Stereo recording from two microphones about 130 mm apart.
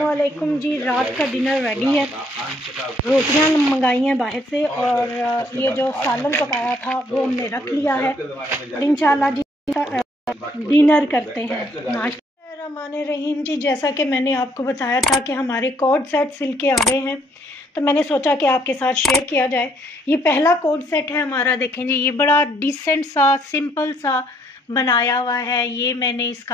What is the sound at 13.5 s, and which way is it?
A woman's voice, 25° left (ahead or behind).